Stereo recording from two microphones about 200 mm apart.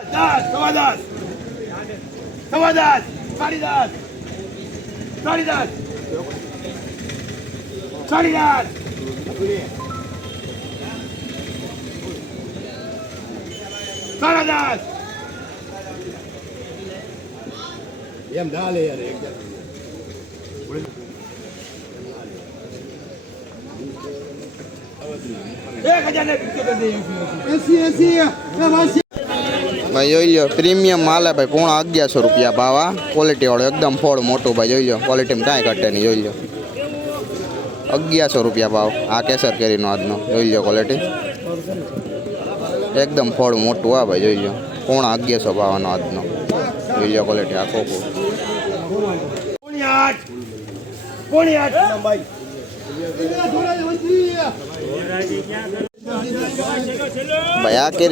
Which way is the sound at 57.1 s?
35° right (ahead or behind).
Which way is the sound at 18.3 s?
30° right (ahead or behind).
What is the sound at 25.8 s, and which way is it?
A man's voice, 15° left (ahead or behind).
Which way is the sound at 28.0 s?
40° left (ahead or behind).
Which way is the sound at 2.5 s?
Centre (ahead or behind).